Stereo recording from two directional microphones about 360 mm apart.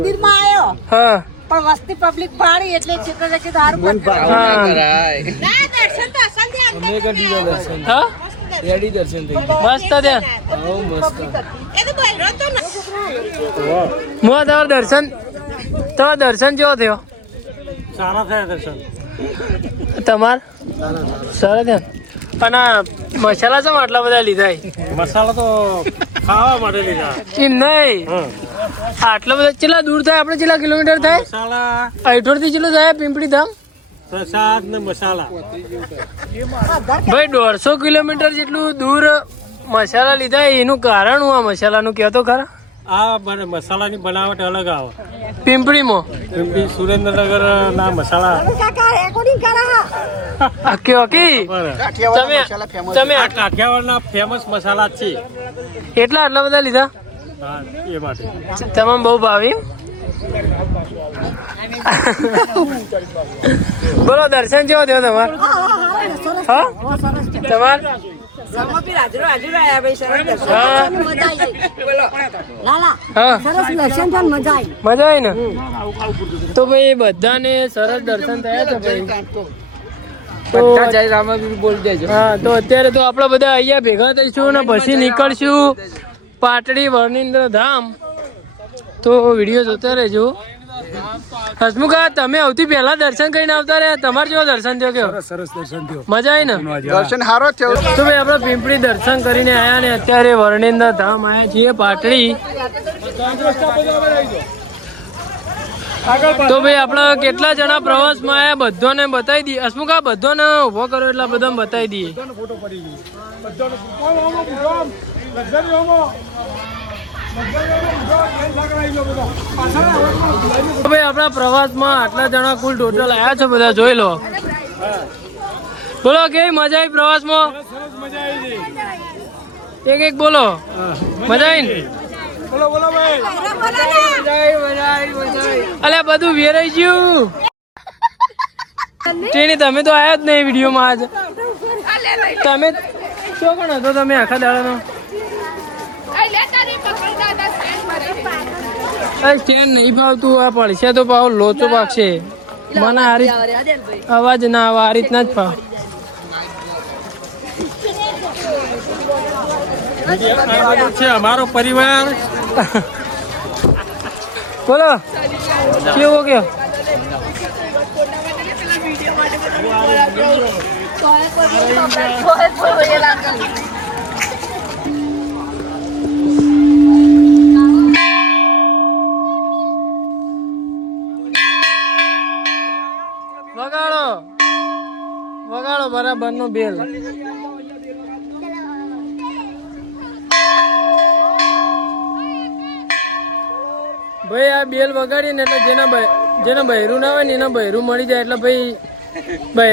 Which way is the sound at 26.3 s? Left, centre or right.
Centre.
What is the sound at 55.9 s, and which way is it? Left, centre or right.
Speech, centre.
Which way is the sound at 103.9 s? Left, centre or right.
Left.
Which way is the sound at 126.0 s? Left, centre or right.
Centre.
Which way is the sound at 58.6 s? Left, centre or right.
Centre.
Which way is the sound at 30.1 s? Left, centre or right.
Centre.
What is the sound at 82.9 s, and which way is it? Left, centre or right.
Speech, right.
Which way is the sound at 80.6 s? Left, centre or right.
Centre.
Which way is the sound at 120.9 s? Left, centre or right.
Centre.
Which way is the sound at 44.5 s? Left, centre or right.
Centre.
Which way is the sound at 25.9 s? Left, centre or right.
Right.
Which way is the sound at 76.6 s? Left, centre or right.
Right.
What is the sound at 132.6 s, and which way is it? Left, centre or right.
Speech, left.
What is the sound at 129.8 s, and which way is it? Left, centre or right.
A man's voice, centre.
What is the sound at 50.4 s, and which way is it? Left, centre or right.
Speech, centre.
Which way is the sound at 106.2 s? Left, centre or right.
Centre.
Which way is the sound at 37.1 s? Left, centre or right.
Centre.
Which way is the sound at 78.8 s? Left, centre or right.
Right.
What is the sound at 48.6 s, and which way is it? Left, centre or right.
Speech, left.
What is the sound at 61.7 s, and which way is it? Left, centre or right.
Speech, centre.